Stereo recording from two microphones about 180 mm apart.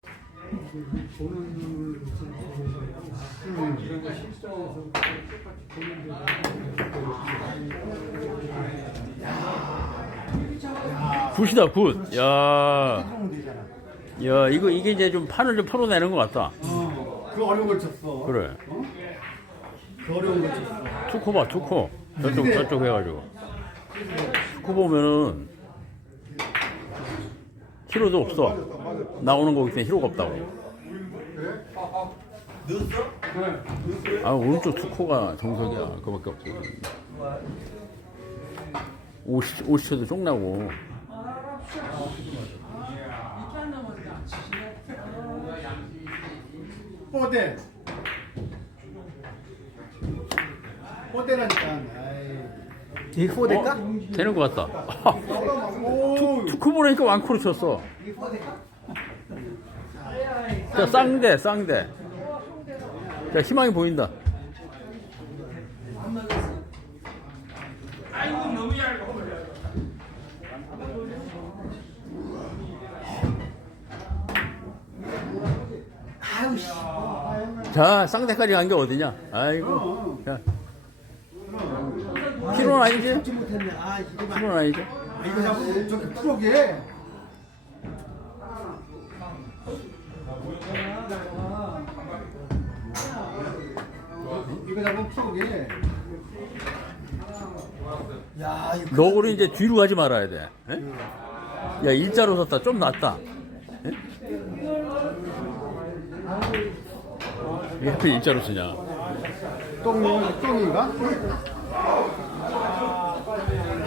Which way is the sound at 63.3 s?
20° left (ahead or behind).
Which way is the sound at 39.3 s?
20° left (ahead or behind).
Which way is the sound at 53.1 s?
Centre (ahead or behind).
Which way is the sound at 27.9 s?
15° left (ahead or behind).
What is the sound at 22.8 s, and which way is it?
A man's voice, 10° left (ahead or behind).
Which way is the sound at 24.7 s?
15° left (ahead or behind).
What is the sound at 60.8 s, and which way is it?
Speech, 10° left (ahead or behind).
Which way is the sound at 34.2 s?
15° left (ahead or behind).